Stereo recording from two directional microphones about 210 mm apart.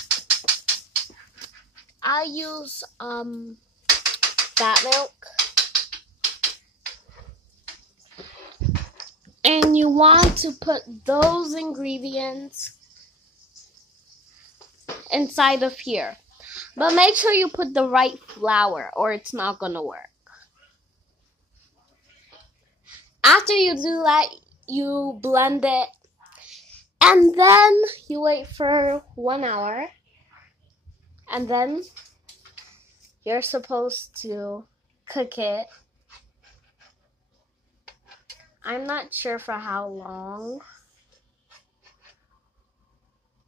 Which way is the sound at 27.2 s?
15° right (ahead or behind).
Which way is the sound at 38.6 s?
10° right (ahead or behind).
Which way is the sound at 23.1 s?
Centre (ahead or behind).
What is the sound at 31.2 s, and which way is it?
Speech, 10° right (ahead or behind).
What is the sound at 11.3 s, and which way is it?
A woman's voice, centre (ahead or behind).